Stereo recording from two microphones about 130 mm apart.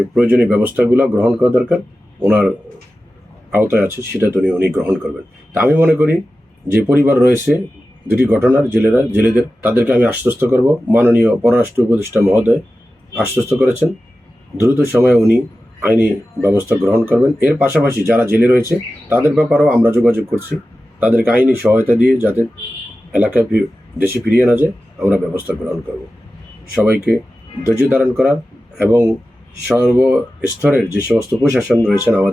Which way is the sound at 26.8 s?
5° right (ahead or behind).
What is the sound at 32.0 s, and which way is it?
Speech, 15° right (ahead or behind).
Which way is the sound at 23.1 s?
10° right (ahead or behind).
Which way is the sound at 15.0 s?
15° right (ahead or behind).